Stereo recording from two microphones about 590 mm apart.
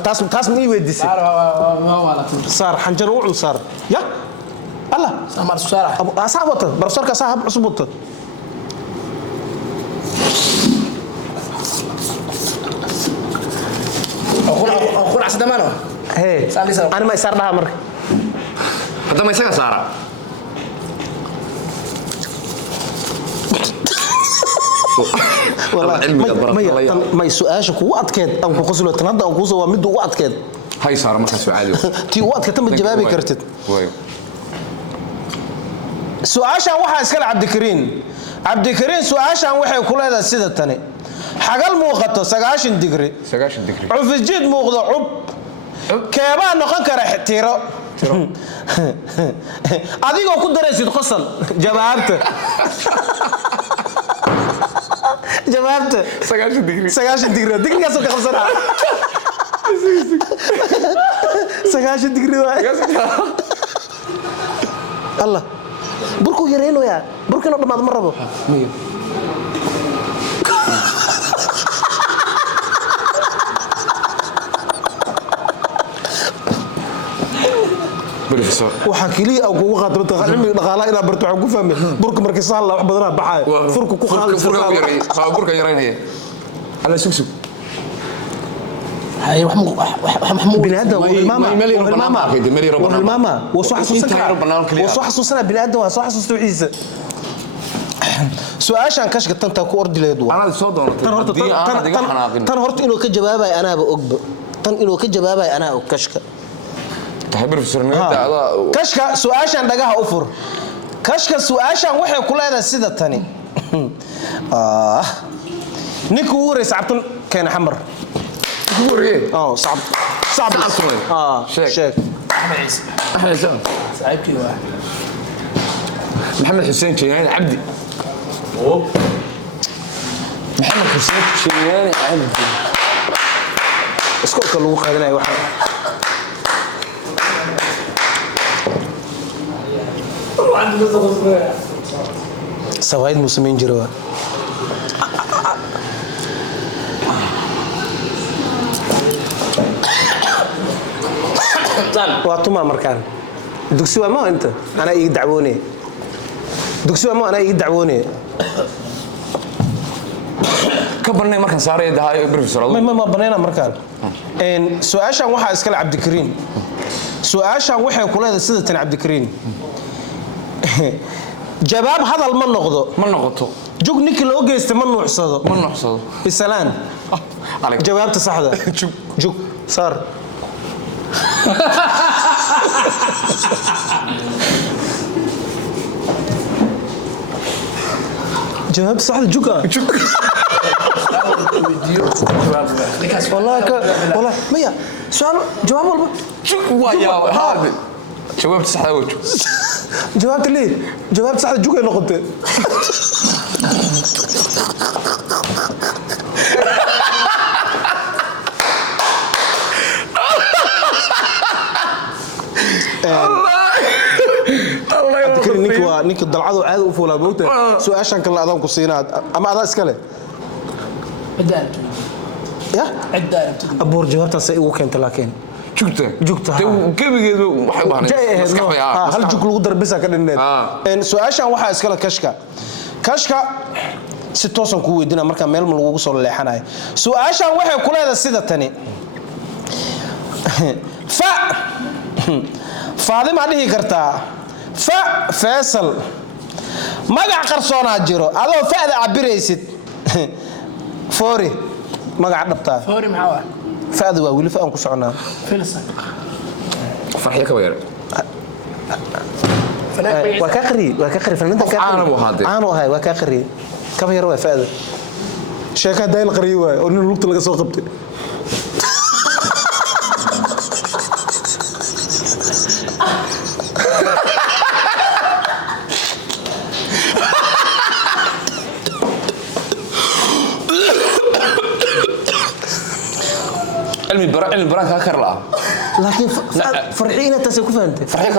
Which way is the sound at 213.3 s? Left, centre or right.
Right.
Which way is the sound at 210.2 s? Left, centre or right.
Right.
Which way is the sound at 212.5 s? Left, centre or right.
Right.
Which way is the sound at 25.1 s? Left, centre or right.
Right.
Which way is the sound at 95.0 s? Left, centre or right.
Left.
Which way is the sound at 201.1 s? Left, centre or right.
Left.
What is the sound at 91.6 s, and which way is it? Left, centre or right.
A man's voice, right.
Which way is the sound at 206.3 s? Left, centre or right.
Right.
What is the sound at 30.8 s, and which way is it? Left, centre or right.
Speech, right.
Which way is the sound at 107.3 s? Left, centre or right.
Right.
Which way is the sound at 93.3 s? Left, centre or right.
Centre.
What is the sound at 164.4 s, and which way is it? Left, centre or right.
Speech, left.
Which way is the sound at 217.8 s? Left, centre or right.
Left.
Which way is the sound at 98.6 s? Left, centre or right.
Left.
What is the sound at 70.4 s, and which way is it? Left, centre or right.
Vehicle, centre.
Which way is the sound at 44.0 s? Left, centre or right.
Left.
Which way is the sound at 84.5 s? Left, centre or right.
Right.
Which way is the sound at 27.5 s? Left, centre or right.
Left.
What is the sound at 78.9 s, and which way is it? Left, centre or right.
A man's voice, left.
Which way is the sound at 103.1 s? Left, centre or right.
Left.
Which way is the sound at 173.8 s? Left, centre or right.
Left.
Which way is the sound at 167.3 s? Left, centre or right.
Left.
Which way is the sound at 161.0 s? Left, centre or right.
Right.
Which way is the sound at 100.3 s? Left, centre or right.
Right.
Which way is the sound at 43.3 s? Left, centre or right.
Right.